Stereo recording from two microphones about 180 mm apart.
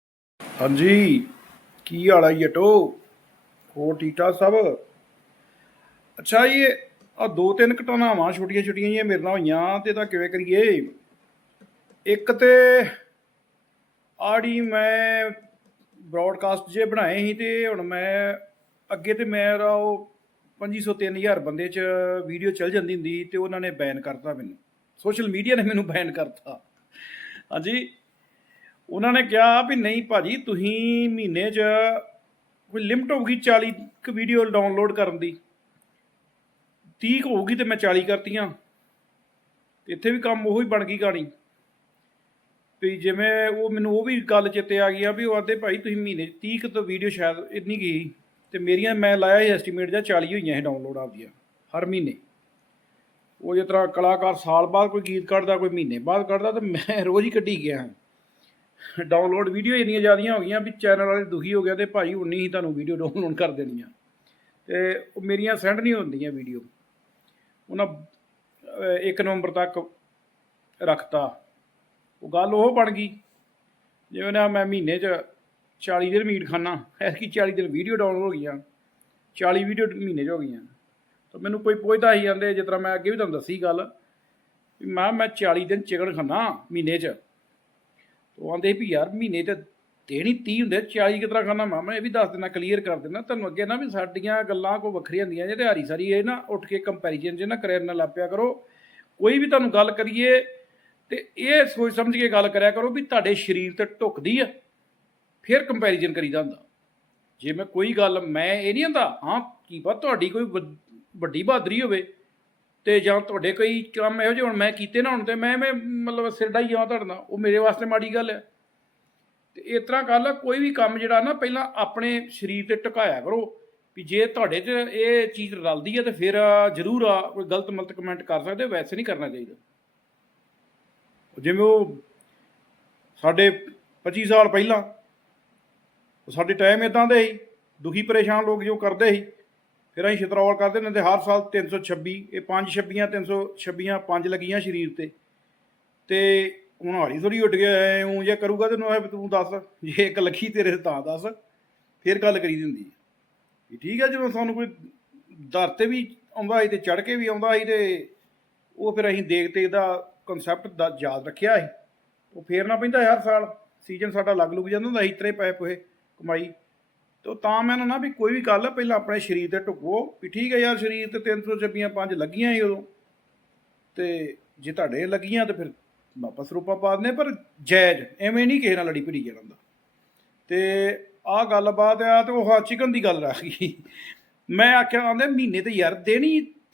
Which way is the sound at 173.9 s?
10° right (ahead or behind).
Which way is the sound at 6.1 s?
10° right (ahead or behind).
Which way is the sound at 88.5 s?
5° right (ahead or behind).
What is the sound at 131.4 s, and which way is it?
Speech, 10° right (ahead or behind).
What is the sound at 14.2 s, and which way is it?
Speech, 10° right (ahead or behind).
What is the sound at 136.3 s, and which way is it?
Speech, 5° right (ahead or behind).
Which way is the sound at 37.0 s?
10° right (ahead or behind).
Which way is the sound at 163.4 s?
10° right (ahead or behind).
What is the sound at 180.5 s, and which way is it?
Speech, 10° right (ahead or behind).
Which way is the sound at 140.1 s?
10° right (ahead or behind).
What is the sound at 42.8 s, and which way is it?
Speech, 5° right (ahead or behind).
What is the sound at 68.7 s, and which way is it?
Speech, 5° right (ahead or behind).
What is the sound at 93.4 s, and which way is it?
Speech, 5° right (ahead or behind).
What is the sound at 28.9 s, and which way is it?
Speech, 10° right (ahead or behind).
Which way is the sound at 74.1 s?
10° right (ahead or behind).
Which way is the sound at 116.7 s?
Centre (ahead or behind).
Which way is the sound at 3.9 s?
10° right (ahead or behind).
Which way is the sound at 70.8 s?
5° right (ahead or behind).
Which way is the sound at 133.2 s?
5° right (ahead or behind).